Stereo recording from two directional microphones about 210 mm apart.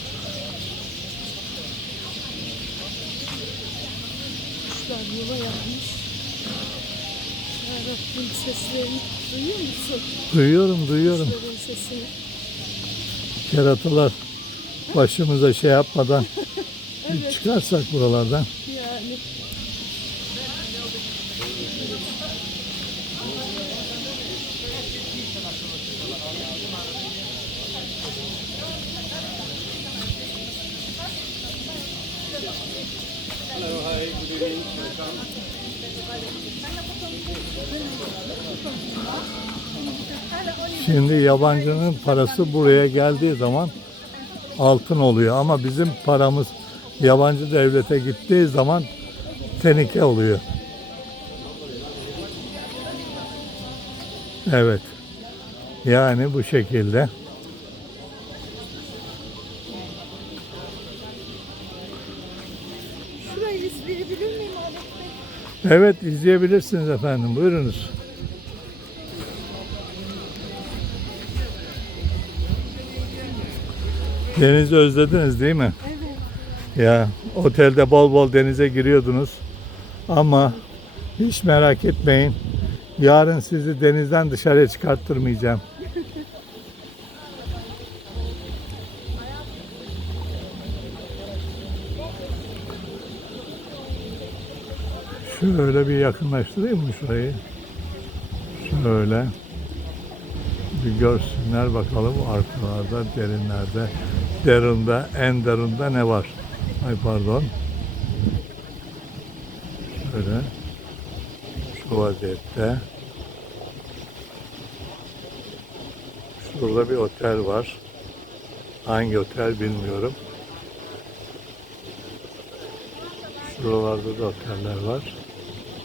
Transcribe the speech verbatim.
Kuşlar yuva yapmış. Ya Rabbim, seslerini duyuyor musun? Duyuyorum, duyuyorum. Kuşların sesini. Keratalar başımıza şey yapmadan evet. Çıkarsak buralardan. Yani. Hello, hi, good evening, welcome. Şimdi yabancının parası buraya geldiği zaman altın oluyor ama bizim paramız yabancı devlete gittiği zaman tenike oluyor. Evet. Yani bu şekilde. Şurayı izleyebilir miyim Ahmet Bey? Evet, izleyebilirsiniz efendim. Buyurunuz. Denizi özlediniz değil mi? Evet. Ya otelde bol bol denize giriyordunuz. Ama hiç merak etmeyin. Yarın sizi denizden dışarıya çıkarttırmayacağım. Şöyle bir yakınlaştırayım mı şurayı? Şöyle. Bir görsünler bakalım arkalarda, derinlerde, derunda, en derunda ne var? Ay pardon. Şöyle. Şu vaziyette. Şurada bir otel var. Hangi otel bilmiyorum. Şuralarda da oteller var.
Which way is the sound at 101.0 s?
5° left (ahead or behind).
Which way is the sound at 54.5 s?
10° left (ahead or behind).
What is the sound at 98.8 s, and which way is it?
Speech, 5° left (ahead or behind).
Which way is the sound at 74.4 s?
20° left (ahead or behind).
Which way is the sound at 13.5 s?
20° left (ahead or behind).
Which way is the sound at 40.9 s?
20° left (ahead or behind).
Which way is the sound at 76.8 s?
Centre (ahead or behind).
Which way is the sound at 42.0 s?
25° left (ahead or behind).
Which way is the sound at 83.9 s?
20° left (ahead or behind).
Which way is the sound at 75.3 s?
5° left (ahead or behind).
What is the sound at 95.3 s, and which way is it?
Speech, 10° left (ahead or behind).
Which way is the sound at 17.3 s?
20° left (ahead or behind).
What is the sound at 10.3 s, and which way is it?
Speech, 5° left (ahead or behind).